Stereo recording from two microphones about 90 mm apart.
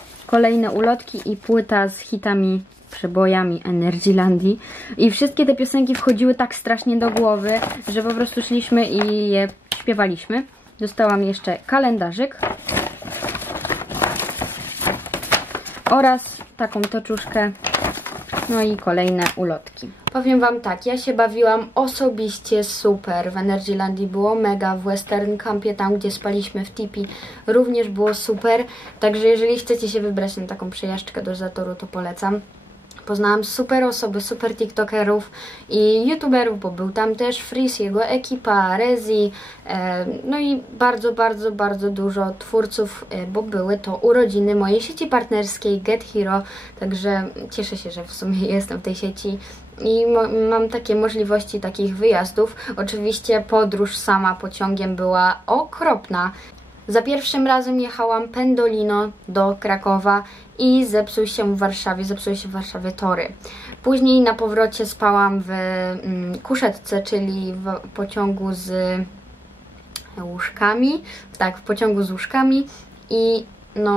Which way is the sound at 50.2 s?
15° left (ahead or behind).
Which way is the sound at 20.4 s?
5° left (ahead or behind).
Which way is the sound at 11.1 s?
20° left (ahead or behind).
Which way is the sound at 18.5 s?
20° left (ahead or behind).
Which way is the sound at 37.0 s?
10° left (ahead or behind).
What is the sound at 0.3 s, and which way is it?
Speech, 20° left (ahead or behind).